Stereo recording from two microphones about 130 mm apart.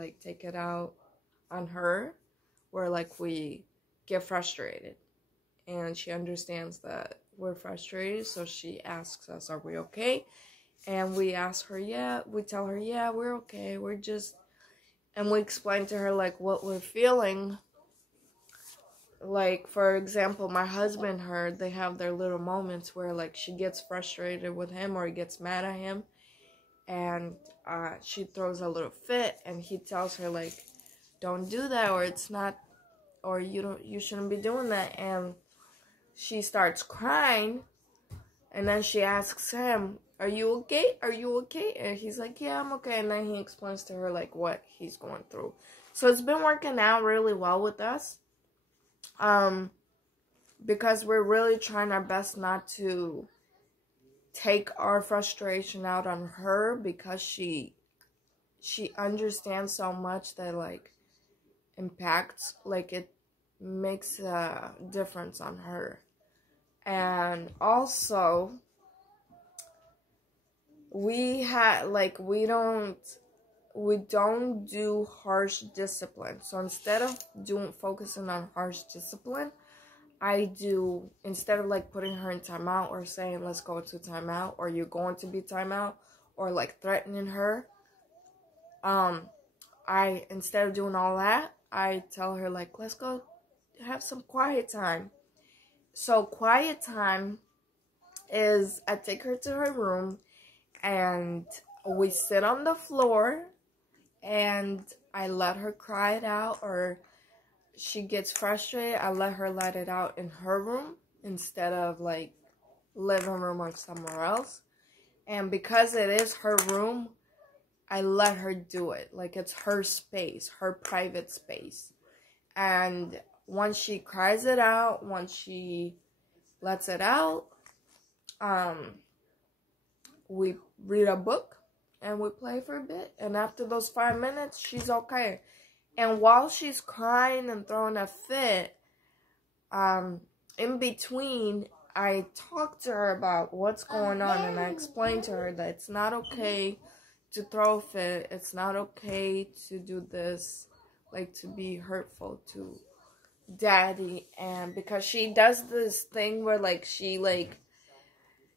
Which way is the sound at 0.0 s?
15° left (ahead or behind).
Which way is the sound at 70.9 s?
20° left (ahead or behind).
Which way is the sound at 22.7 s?
5° left (ahead or behind).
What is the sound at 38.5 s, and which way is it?
A woman's voice, 15° left (ahead or behind).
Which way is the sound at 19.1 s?
10° left (ahead or behind).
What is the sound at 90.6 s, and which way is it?
A woman's voice, 15° left (ahead or behind).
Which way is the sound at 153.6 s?
20° left (ahead or behind).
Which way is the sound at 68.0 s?
20° left (ahead or behind).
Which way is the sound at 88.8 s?
20° left (ahead or behind).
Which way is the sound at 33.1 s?
15° left (ahead or behind).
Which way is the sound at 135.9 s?
20° left (ahead or behind).